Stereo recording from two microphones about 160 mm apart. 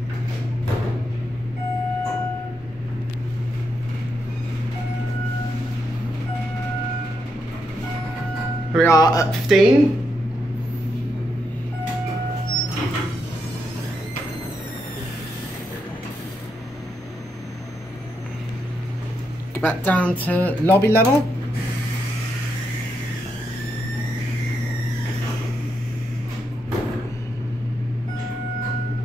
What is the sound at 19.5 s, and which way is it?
Speech, 10° left (ahead or behind).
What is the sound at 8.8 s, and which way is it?
Speech, 20° left (ahead or behind).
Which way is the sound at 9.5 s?
5° right (ahead or behind).